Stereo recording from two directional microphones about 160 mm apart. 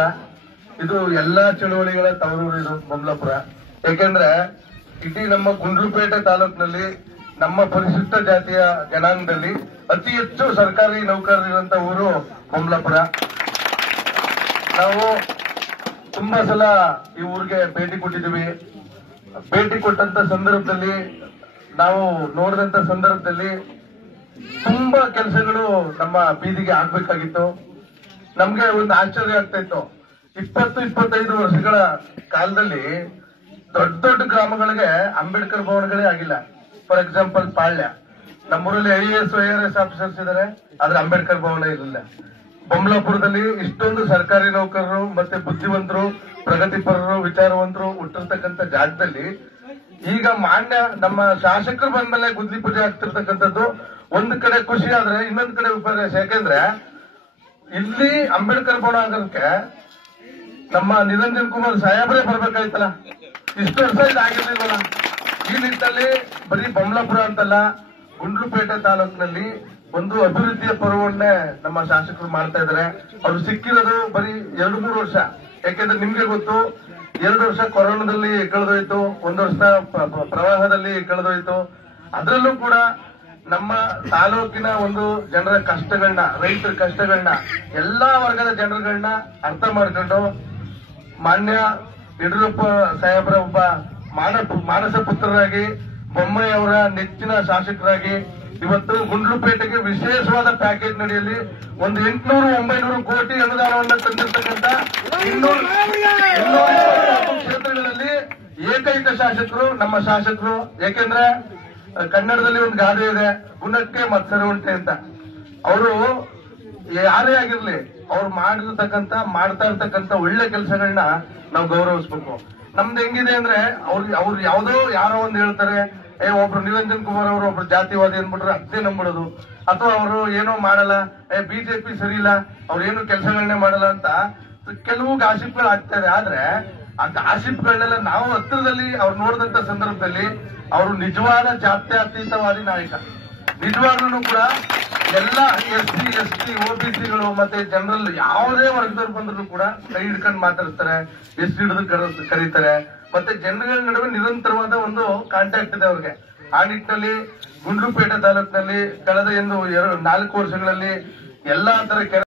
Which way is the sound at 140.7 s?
25° left (ahead or behind).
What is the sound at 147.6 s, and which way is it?
Speech, 20° left (ahead or behind).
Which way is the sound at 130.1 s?
25° left (ahead or behind).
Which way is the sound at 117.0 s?
30° left (ahead or behind).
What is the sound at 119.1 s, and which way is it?
A man's voice, 25° left (ahead or behind).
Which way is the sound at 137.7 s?
20° left (ahead or behind).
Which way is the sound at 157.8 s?
20° left (ahead or behind).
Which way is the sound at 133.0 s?
25° left (ahead or behind).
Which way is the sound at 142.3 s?
10° left (ahead or behind).